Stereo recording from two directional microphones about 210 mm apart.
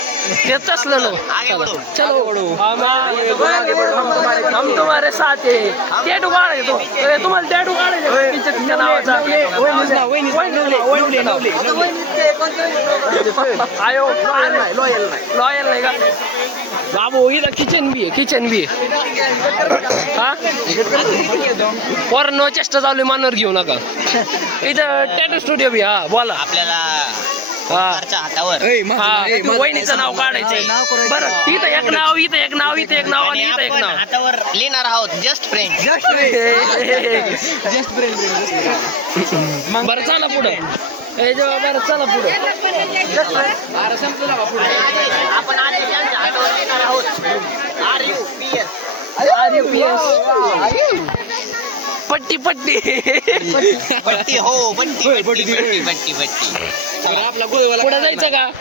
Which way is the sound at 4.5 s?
5° right (ahead or behind).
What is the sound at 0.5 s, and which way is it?
Speech, 15° right (ahead or behind).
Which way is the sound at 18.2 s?
15° right (ahead or behind).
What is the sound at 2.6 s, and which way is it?
A man's voice, 20° right (ahead or behind).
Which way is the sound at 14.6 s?
15° right (ahead or behind).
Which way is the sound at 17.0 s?
30° right (ahead or behind).